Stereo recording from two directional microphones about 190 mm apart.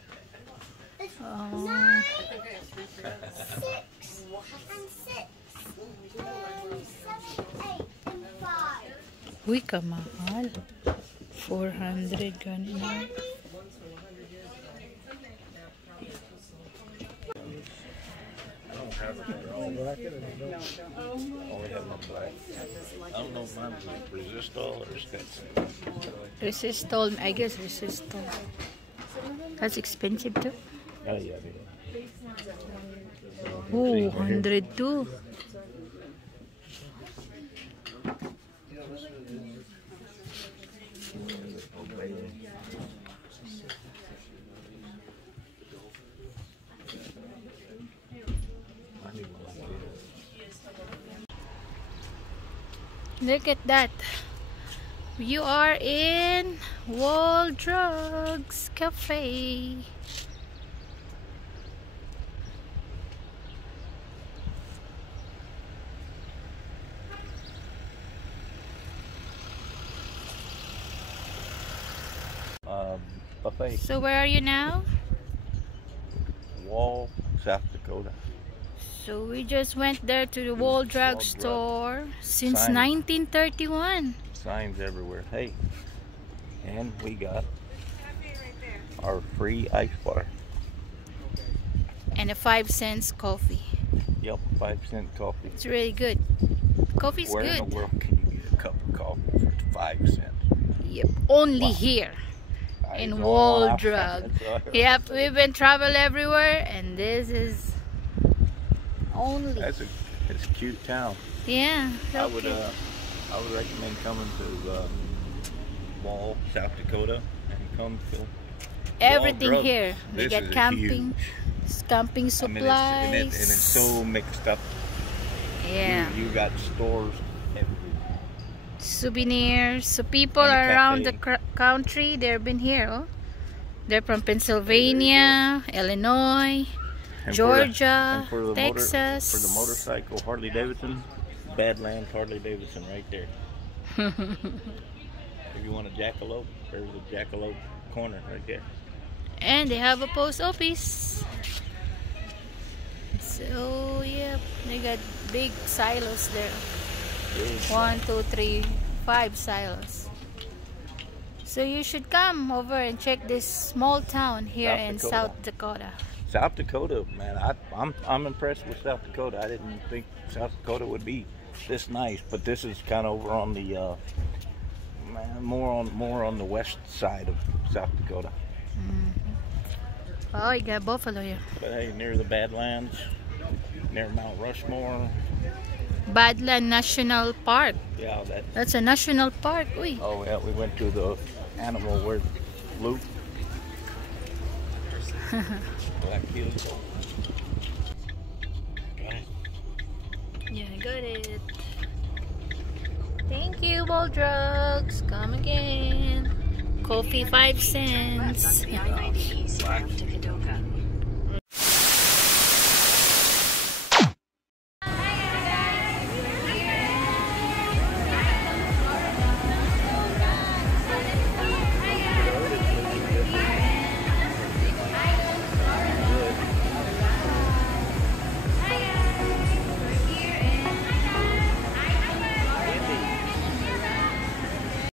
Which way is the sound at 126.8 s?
30° right (ahead or behind).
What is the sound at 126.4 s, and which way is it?
Speech, 40° right (ahead or behind).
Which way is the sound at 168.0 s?
15° right (ahead or behind).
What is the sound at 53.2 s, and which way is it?
Speech, 15° left (ahead or behind).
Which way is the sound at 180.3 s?
15° right (ahead or behind).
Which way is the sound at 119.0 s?
10° left (ahead or behind).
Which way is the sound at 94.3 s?
25° right (ahead or behind).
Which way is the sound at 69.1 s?
55° right (ahead or behind).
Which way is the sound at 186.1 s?
5° right (ahead or behind).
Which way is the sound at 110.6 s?
20° right (ahead or behind).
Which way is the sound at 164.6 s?
15° left (ahead or behind).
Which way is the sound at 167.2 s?
15° left (ahead or behind).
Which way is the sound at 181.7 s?
45° left (ahead or behind).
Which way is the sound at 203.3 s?
15° right (ahead or behind).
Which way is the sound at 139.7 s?
20° right (ahead or behind).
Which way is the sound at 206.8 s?
35° right (ahead or behind).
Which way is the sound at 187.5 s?
5° left (ahead or behind).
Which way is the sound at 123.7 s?
65° right (ahead or behind).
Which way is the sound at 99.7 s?
25° right (ahead or behind).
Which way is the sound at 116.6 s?
70° right (ahead or behind).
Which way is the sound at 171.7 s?
15° right (ahead or behind).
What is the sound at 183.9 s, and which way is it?
Speech, 40° left (ahead or behind).